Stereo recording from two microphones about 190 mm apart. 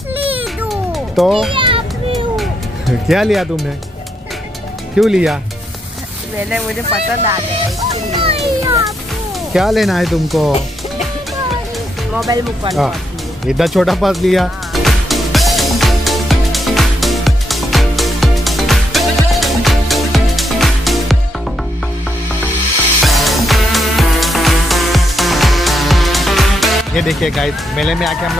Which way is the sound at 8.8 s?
Centre (ahead or behind).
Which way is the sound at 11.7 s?
Centre (ahead or behind).